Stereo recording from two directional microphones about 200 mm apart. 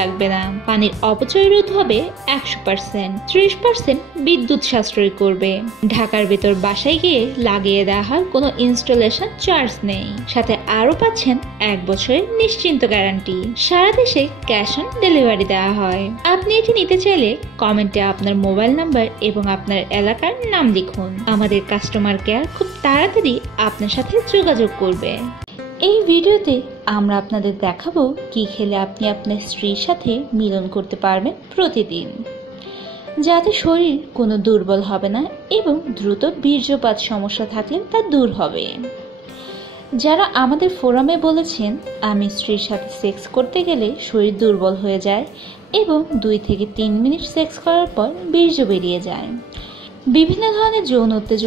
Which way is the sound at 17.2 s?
35° right (ahead or behind).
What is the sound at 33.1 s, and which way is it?
A woman's voice, 25° right (ahead or behind).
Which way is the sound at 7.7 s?
35° right (ahead or behind).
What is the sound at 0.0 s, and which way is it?
Speech, 35° right (ahead or behind).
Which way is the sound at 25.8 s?
20° right (ahead or behind).